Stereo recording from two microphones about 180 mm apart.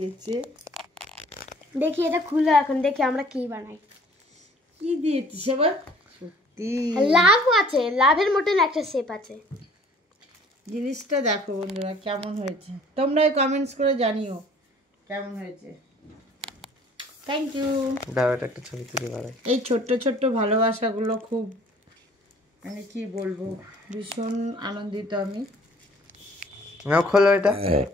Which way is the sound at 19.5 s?
35° right (ahead or behind).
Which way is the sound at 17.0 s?
25° right (ahead or behind).